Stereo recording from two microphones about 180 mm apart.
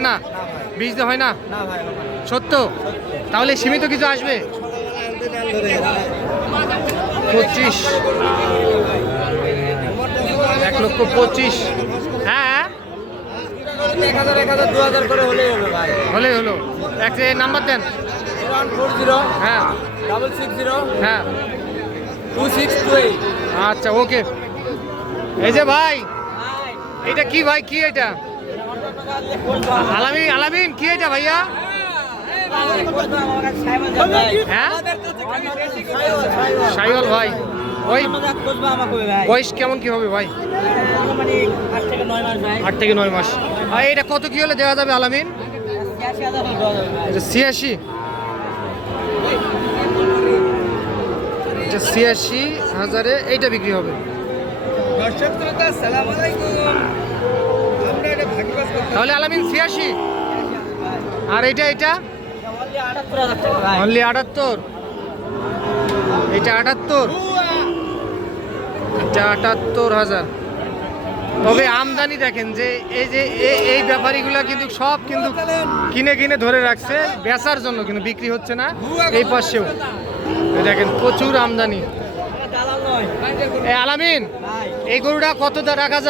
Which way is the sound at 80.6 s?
Centre (ahead or behind).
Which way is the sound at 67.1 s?
90° left.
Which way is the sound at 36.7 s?
Centre (ahead or behind).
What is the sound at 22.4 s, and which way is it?
Speech, 35° left (ahead or behind).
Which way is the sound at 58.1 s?
90° left.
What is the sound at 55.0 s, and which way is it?
Speech, 90° left.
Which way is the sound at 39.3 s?
Centre (ahead or behind).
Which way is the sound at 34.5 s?
5° right (ahead or behind).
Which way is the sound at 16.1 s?
Centre (ahead or behind).